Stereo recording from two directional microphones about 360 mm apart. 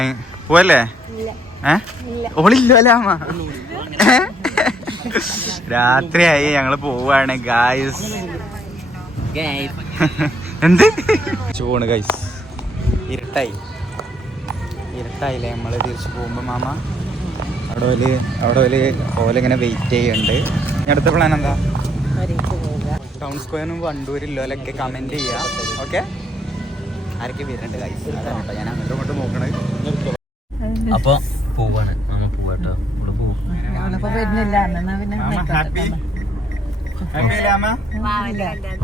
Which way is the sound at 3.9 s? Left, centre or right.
Centre.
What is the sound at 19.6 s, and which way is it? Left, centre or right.
Speech, centre.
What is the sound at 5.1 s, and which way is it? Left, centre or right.
Speech, centre.